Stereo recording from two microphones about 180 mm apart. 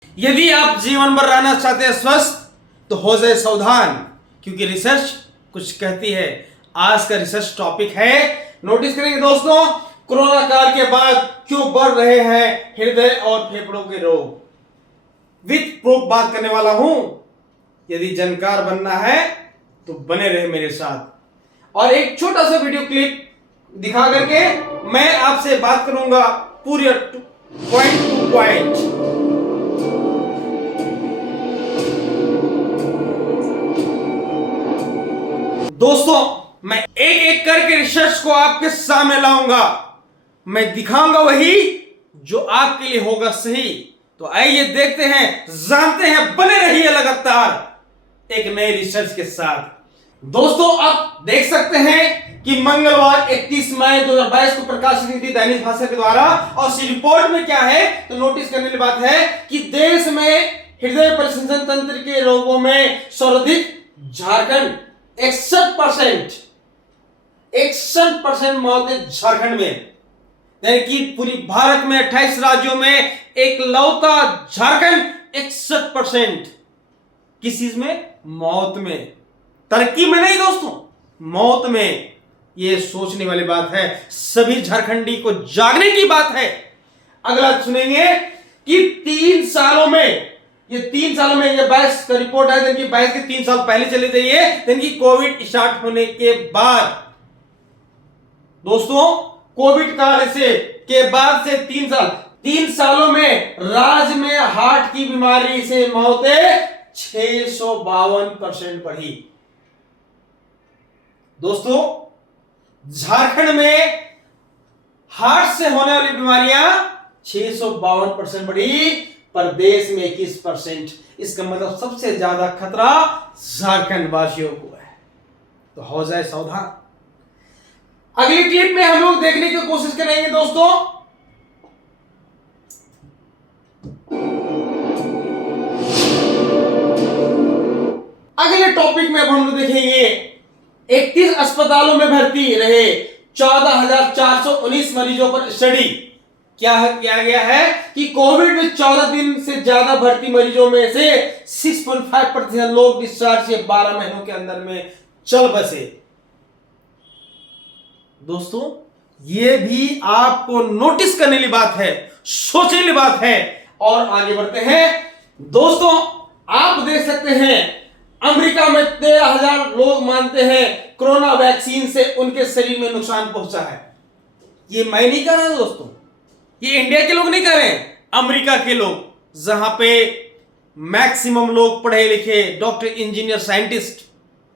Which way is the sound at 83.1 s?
Centre (ahead or behind).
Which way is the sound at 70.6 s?
25° right (ahead or behind).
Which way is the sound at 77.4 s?
5° right (ahead or behind).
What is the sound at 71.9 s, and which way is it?
A man's voice, centre (ahead or behind).